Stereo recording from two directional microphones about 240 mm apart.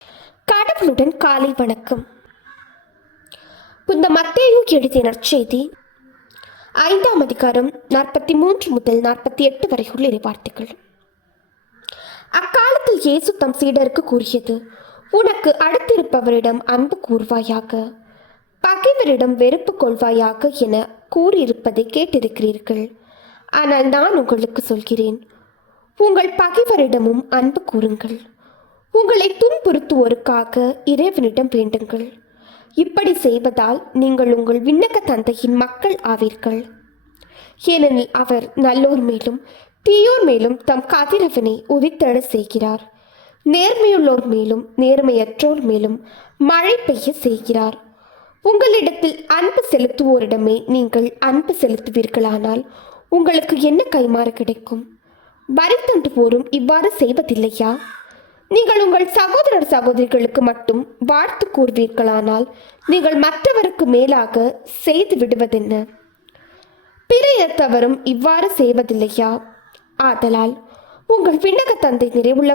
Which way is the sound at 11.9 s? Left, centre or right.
Left.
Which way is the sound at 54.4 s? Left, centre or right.
Left.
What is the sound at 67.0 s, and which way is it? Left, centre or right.
A woman's voice, left.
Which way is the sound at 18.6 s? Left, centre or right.
Left.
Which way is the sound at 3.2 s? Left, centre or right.
Left.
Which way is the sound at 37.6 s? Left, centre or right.
Left.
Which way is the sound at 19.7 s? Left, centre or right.
Left.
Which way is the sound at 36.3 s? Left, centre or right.
Left.